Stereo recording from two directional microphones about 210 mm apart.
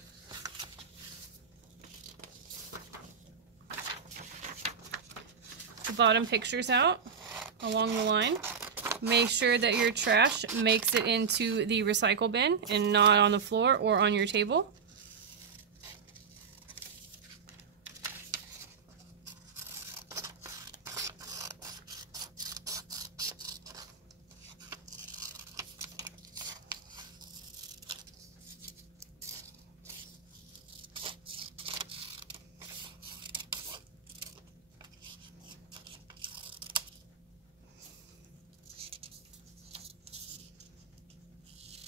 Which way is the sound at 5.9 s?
55° right (ahead or behind).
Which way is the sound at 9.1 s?
50° right (ahead or behind).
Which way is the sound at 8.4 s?
10° right (ahead or behind).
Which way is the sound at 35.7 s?
20° right (ahead or behind).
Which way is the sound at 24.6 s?
15° right (ahead or behind).